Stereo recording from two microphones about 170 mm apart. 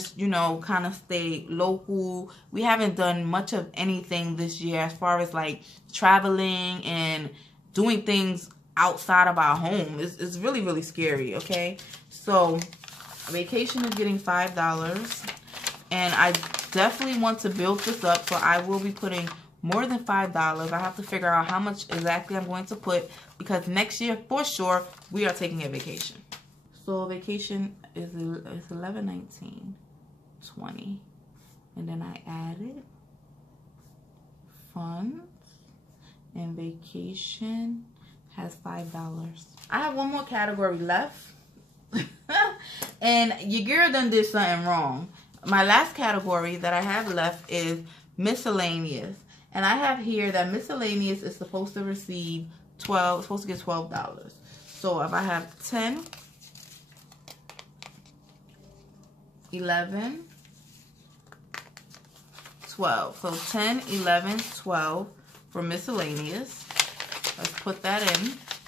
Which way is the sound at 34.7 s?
10° right (ahead or behind).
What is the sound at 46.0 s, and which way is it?
A woman's voice, 5° right (ahead or behind).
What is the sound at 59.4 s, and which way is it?
Speech, 20° right (ahead or behind).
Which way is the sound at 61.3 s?
5° left (ahead or behind).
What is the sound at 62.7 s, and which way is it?
A woman's voice, 15° right (ahead or behind).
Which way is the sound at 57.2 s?
Centre (ahead or behind).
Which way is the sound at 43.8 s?
15° right (ahead or behind).